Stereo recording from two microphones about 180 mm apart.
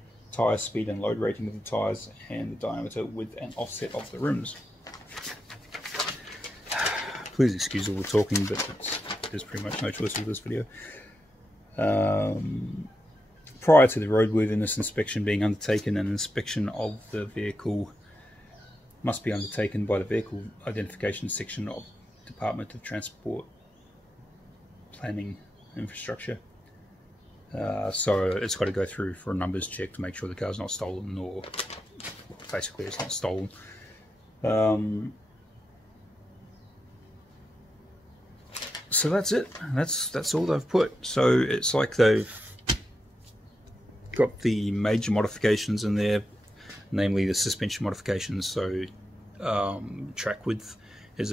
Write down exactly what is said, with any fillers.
tyre speed and load rating of the tyres, and the diameter, width and offset of the rims. Please excuse all the talking, but it's, there's pretty much no choice with this video. Um, prior to the roadworthiness inspection being undertaken, an inspection of the vehicle must be undertaken by the Vehicle Identification Section of Department of Transport Planning Infrastructure. Uh, so it's got to go through for a numbers check to make sure the car's not stolen, or basically it's not stolen. Um, so that's it. That's that's all they've put. So it's like they've got the major modifications in there, namely the suspension modifications. So um, track width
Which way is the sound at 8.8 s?
30° left (ahead or behind).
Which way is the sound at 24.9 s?
5° left (ahead or behind).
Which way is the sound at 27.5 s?
5° left (ahead or behind).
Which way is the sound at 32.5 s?
5° left (ahead or behind).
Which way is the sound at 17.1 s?
5° left (ahead or behind).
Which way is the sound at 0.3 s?
5° left (ahead or behind).